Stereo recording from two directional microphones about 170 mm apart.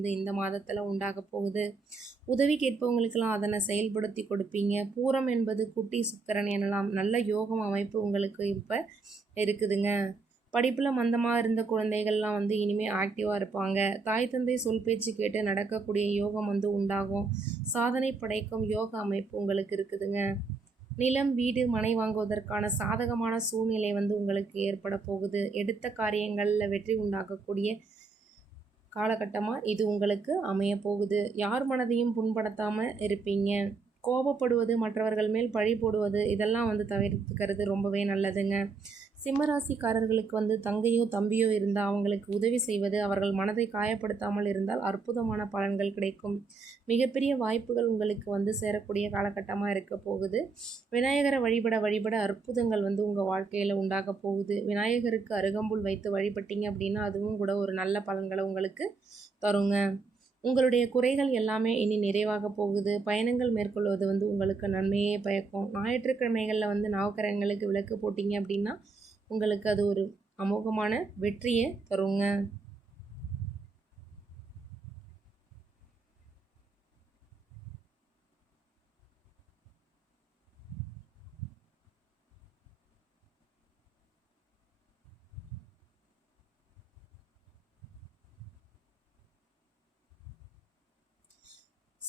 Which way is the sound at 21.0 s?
40° left (ahead or behind).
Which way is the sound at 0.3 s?
10° right (ahead or behind).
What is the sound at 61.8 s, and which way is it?
A woman's voice, 45° left (ahead or behind).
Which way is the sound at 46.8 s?
45° left (ahead or behind).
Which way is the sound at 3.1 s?
10° right (ahead or behind).